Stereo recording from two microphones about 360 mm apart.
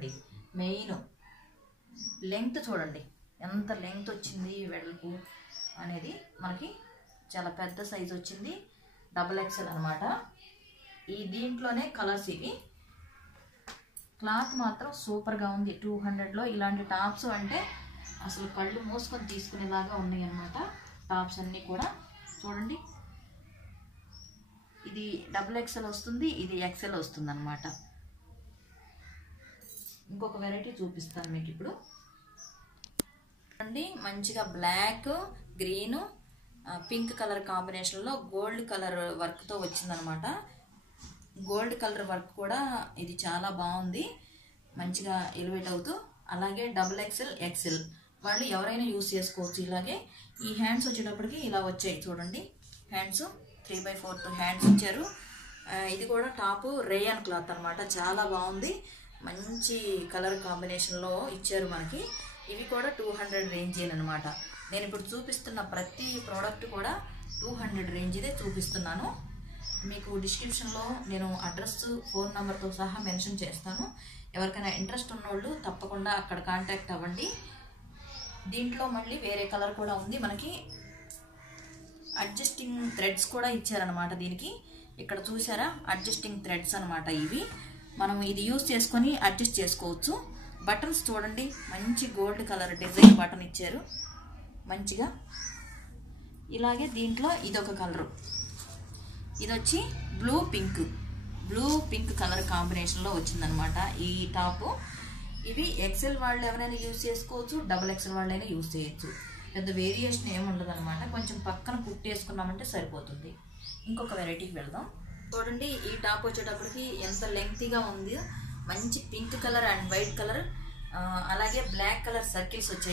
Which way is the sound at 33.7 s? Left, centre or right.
Centre.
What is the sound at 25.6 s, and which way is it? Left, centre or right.
A woman's voice, centre.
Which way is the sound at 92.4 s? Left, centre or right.
Centre.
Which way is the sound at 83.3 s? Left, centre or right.
Centre.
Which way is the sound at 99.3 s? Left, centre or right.
Centre.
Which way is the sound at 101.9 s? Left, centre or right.
Centre.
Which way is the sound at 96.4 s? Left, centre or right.
Centre.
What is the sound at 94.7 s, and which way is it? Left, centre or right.
A woman's voice, centre.